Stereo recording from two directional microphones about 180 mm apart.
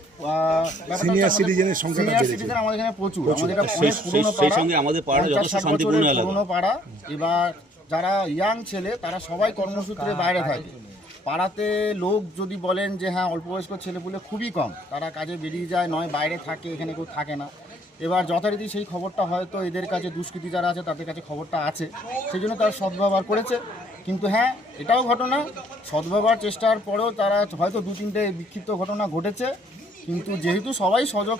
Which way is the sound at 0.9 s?
50° right (ahead or behind).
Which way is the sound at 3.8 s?
50° right (ahead or behind).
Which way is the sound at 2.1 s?
5° left (ahead or behind).